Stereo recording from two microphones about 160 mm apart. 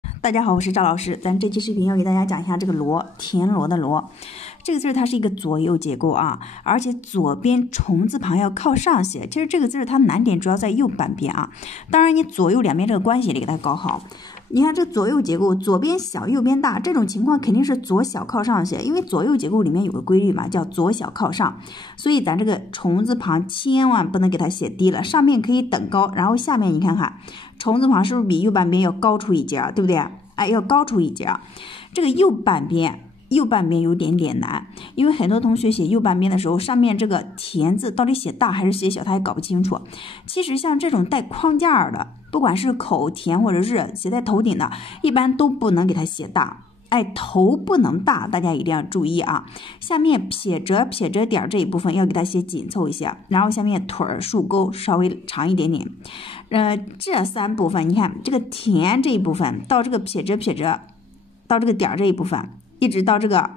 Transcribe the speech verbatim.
大家好，我是赵老师。咱这期视频要给大家讲一下这个罗，田螺的螺。这个字它是一个左右结构啊，而且左边虫字旁要靠上写。其实这个字它难点主要在右半边啊。当然你左右两边这个关系得给它搞好。你看这左右结构，左边小右边大，这种情况肯定是左小靠上写，因为左右结构里面有个规律嘛，叫左小靠上。所以咱这个虫字旁千万不能给它写低了，上面可以等高，然后下面你看看，虫字旁是不是比右半边要高出一截啊？对不对？哎，要高出一截啊。这个右半边。右半边有点点难，因为很多同学写右半边的时候，上面这个田字到底写大还是写小，他也搞不清楚。其实像这种带框架的，不管是口田或者是写在头顶的，一般都不能给它写大。哎，头不能大，大家一定要注意啊。下面撇折撇折点这一部分要给它写紧凑一些，然后下面腿儿竖钩稍微长一点点。呃，这三部分，你看这个田这一部分到这个撇折撇折，到这个点这一部分。一直到这个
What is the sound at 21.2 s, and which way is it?
A woman's voice, 25° left (ahead or behind).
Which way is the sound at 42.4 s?
35° left (ahead or behind).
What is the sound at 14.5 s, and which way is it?
Speech, 25° left (ahead or behind).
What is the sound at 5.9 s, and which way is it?
Speech, 45° left (ahead or behind).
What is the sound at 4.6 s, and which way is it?
Speech, 40° left (ahead or behind).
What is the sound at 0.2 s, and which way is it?
Speech, 45° left (ahead or behind).